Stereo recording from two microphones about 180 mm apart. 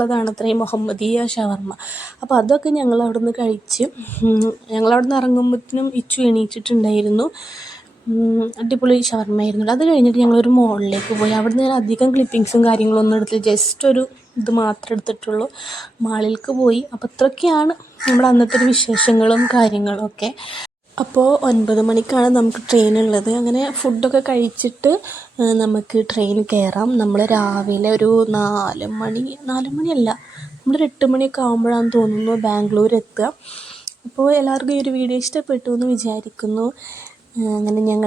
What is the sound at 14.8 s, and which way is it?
A woman's voice, 5° left (ahead or behind).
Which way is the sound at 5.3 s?
15° left (ahead or behind).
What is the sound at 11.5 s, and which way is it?
Speech, 30° left (ahead or behind).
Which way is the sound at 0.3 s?
Centre (ahead or behind).